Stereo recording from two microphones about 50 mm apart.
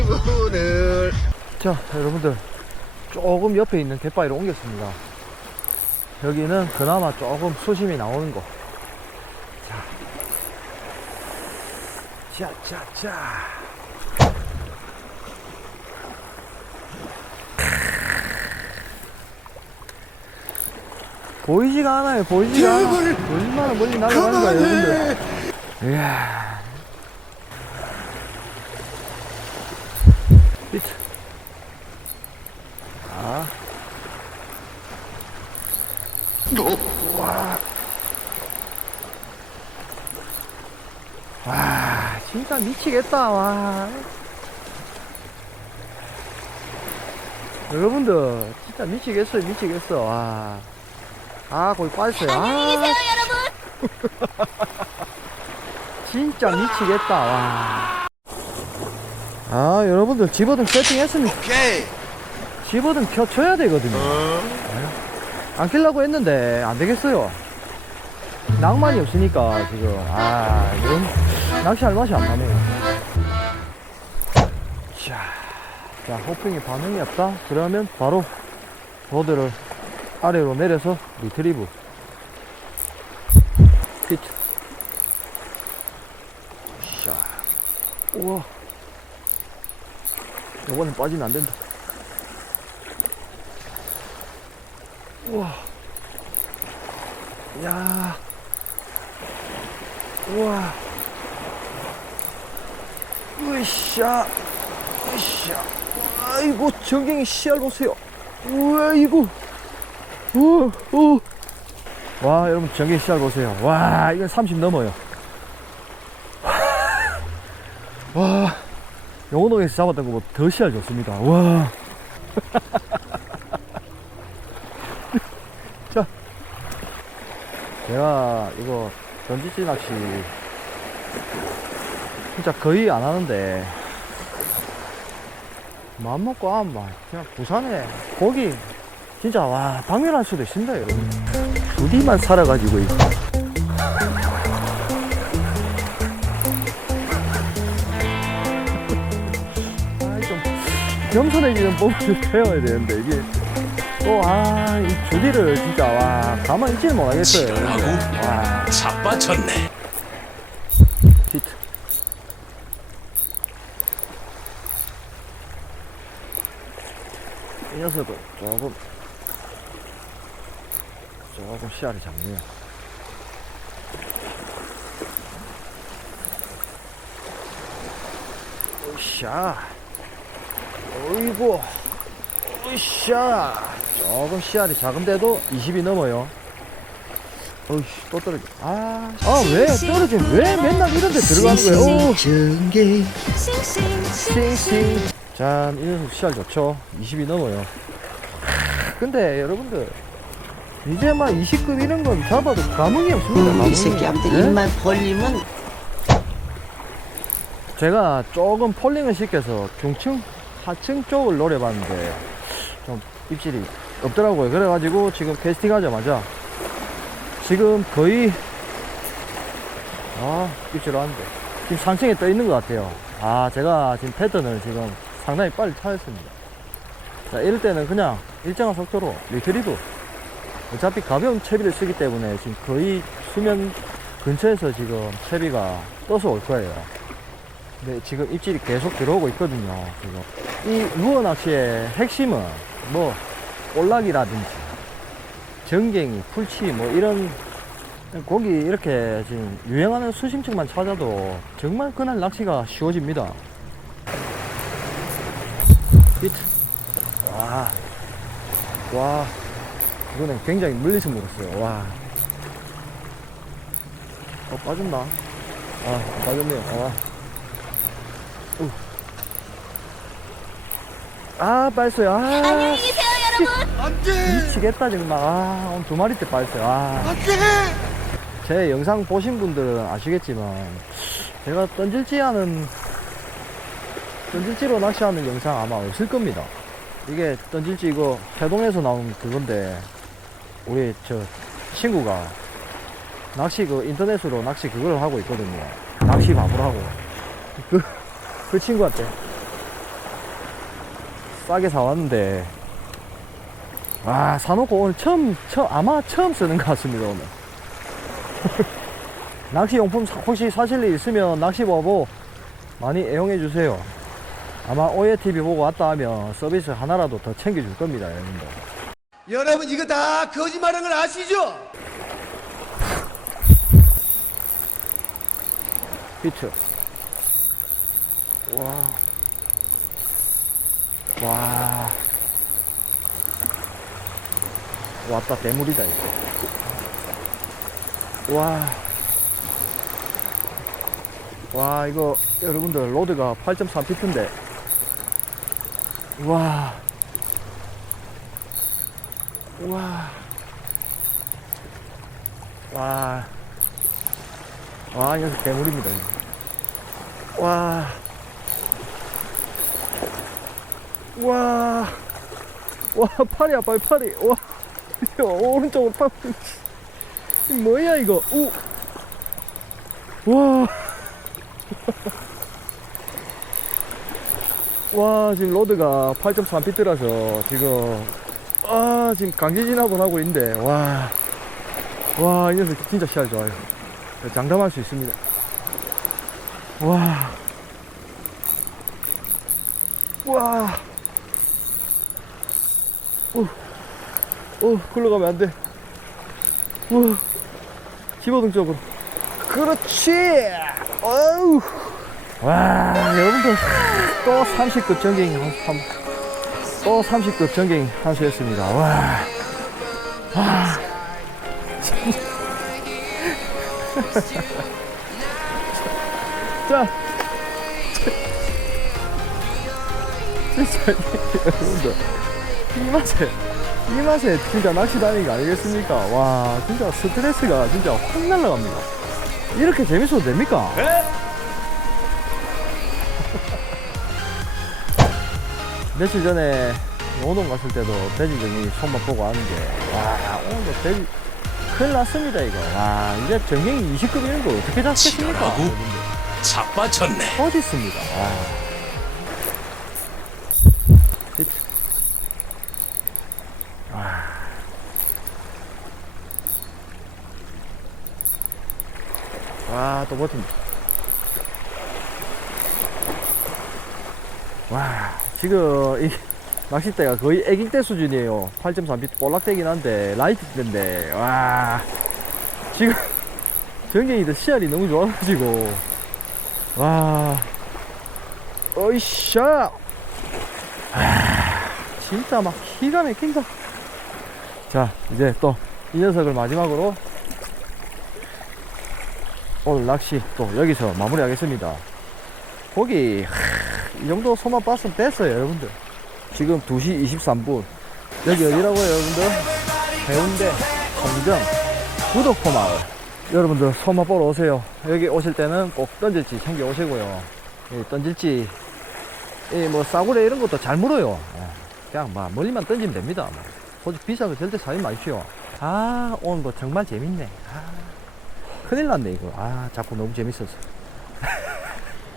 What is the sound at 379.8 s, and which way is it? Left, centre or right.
Speech, right.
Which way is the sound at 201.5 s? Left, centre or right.
Centre.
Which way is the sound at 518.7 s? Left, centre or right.
Right.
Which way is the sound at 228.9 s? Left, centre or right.
Left.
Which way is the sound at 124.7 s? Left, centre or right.
Left.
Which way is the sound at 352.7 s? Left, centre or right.
Right.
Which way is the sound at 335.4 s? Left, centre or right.
Centre.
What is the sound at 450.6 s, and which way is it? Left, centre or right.
Heart sounds, left.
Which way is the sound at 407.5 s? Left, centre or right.
Right.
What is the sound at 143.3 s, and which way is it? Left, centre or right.
Music, centre.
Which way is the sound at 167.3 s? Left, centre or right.
Left.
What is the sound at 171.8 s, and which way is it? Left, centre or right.
Speech, right.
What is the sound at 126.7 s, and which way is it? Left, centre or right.
Boat, left.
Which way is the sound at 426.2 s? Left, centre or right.
Centre.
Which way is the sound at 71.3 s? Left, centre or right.
Right.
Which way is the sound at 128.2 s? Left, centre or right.
Left.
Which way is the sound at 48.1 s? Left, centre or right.
Right.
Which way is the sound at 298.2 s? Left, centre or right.
Left.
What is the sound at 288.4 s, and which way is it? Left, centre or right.
Speech, right.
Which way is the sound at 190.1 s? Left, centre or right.
Centre.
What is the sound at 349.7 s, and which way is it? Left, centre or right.
Speech, right.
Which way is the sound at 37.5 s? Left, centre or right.
Left.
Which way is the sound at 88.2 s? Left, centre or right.
Right.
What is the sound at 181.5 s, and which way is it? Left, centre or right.
Speech, right.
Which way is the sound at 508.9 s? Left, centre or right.
Left.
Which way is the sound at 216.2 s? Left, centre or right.
Left.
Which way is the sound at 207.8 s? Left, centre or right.
Right.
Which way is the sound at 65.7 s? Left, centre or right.
Centre.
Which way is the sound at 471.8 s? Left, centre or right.
Left.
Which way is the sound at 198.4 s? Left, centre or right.
Right.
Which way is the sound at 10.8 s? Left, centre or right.
Left.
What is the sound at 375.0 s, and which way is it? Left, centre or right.
Speech, right.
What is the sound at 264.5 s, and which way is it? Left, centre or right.
Speech, left.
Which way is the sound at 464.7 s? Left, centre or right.
Right.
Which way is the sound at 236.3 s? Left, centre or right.
Centre.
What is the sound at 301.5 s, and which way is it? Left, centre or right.
Speech, right.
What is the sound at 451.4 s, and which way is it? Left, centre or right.
Speech, right.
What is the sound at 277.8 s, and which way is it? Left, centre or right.
Boat, left.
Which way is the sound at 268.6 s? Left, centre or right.
Centre.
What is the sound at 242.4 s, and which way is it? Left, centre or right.
Stream, left.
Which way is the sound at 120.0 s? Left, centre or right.
Right.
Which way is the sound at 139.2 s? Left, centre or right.
Right.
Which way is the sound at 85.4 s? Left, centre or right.
Left.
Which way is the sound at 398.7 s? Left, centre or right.
Left.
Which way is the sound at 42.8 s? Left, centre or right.
Right.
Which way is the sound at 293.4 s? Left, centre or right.
Right.